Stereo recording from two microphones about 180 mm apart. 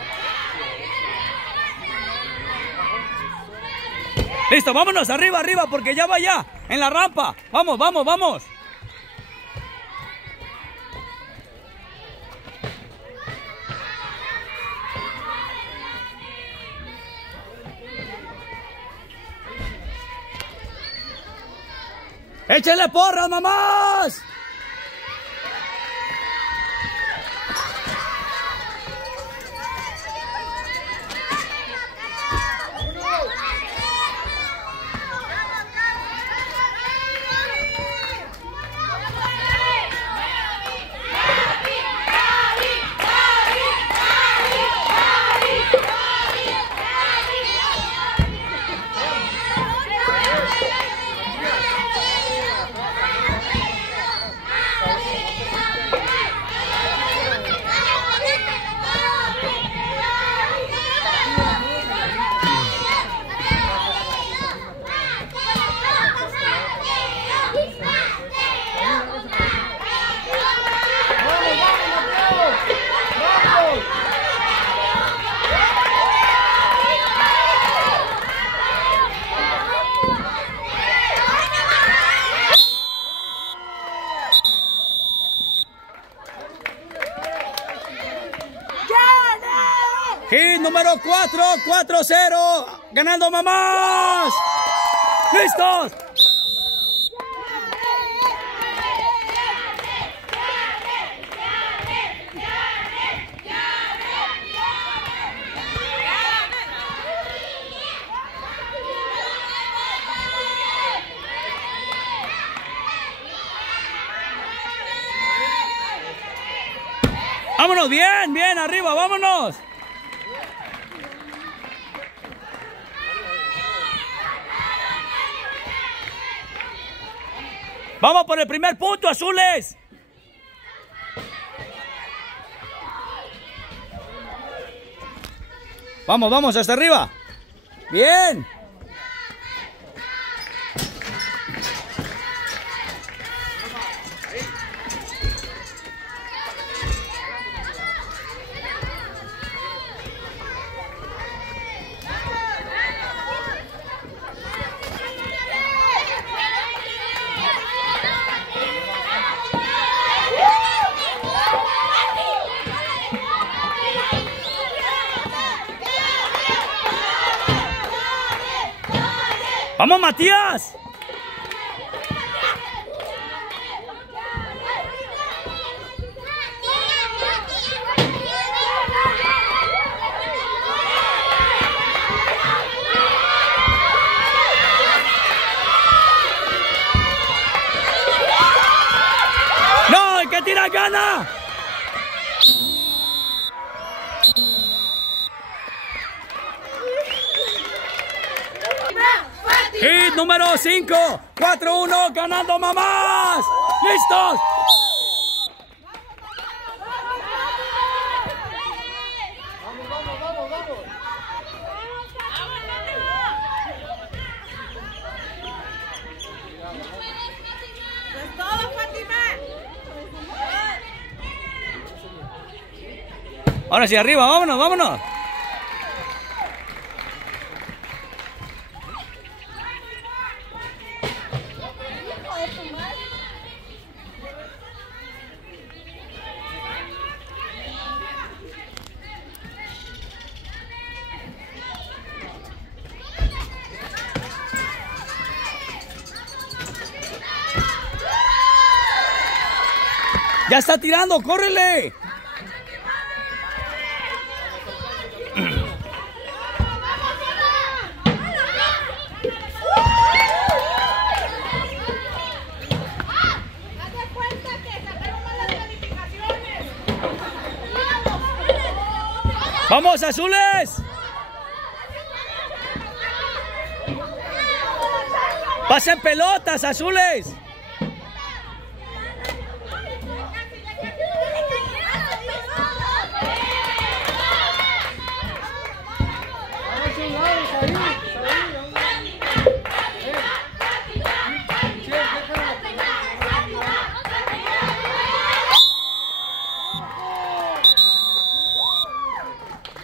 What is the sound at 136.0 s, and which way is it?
Speech, 10° left (ahead or behind).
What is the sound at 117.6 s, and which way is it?
Speech, 5° left (ahead or behind).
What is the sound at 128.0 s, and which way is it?
Speech, 10° left (ahead or behind).